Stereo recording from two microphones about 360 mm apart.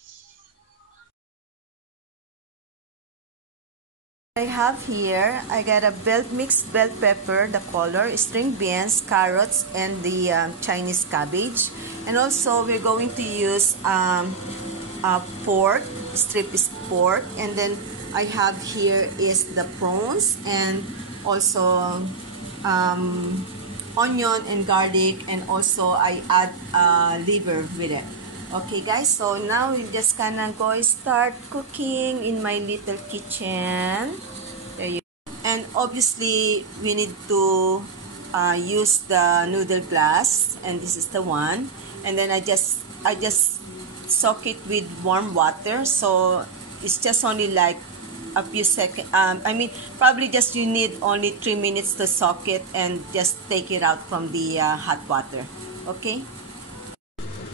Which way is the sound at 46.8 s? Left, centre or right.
Centre.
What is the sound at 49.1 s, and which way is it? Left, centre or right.
A woman's voice, centre.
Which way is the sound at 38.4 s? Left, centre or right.
Right.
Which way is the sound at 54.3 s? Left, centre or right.
Right.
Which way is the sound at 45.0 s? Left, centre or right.
Right.